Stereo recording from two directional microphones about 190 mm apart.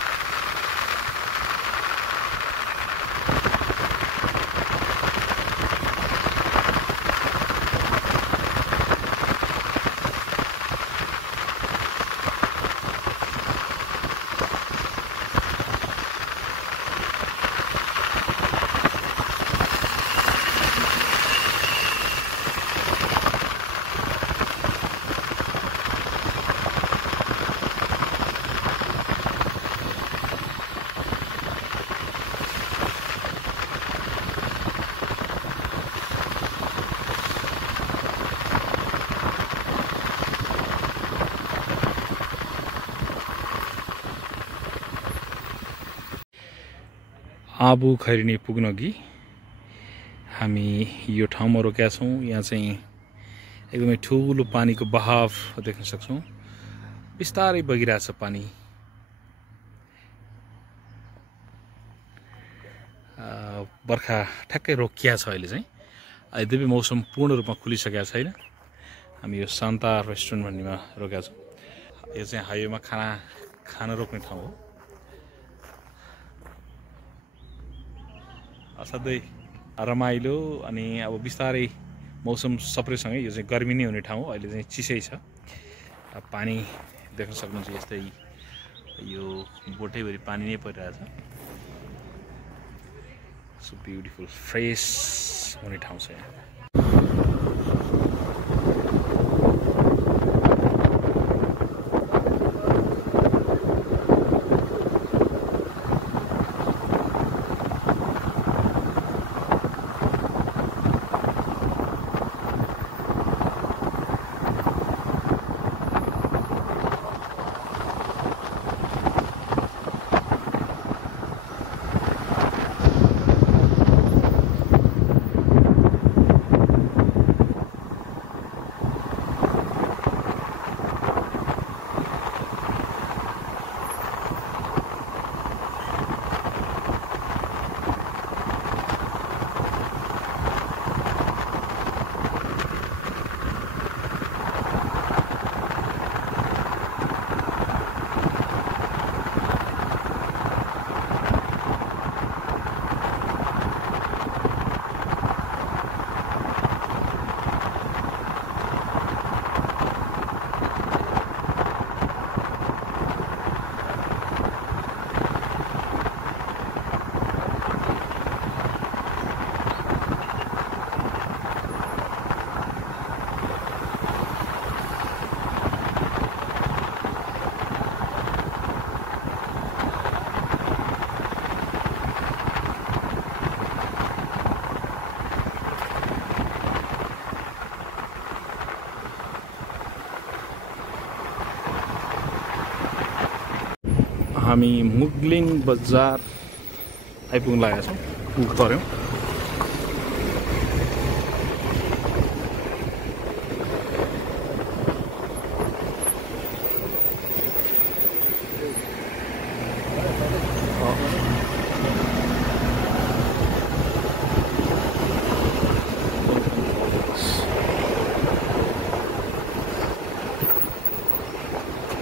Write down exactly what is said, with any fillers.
आबु खैरिनी पुग्नअघि हामी यो ठाउँमा रोकेका छौं। यहाँ चाहिँ एकदमै ठूलो पानीको बहाव देख्न सक्छौं। बिस्तारै बगिरहेछ पानी। बर्खा ठ्याक्कै रोकिया छ अहिले चाहिँ। यद्यपि मौसम पूर्ण रूपमा खुलिसकेको छैन। हामी यो शान्ता रेस्टुरेन्ट भन्नेमा रोकेका छौं। यो चाहिँ हाइवेमा खाना खान रोक्ने ठाउँ हो। असाध्यै रमाइलो अनि अब बिस्तारै मौसम सप्रेसँगै यो चाहिँ गर्मी नै हुने ठाउँ हो। अहिले चाहिँ चिसै छ। पानी देख्न सक्नुहुन्छ यस्तै यो बोटैभरि पानी नै परिरहेछ। सो ब्युटिफुल फ्रेश हुने ठाउँ छ यहाँ। हामी मुगलिङ बजार आइपुग्न लागेका छौं। उतर्यौं।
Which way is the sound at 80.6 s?
Centre (ahead or behind).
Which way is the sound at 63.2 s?
10° left (ahead or behind).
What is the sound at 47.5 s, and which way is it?
Speech, 20° left (ahead or behind).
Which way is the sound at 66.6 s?
5° left (ahead or behind).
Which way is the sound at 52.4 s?
Centre (ahead or behind).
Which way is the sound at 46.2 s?
20° left (ahead or behind).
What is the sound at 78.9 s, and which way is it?
Speech, 5° right (ahead or behind).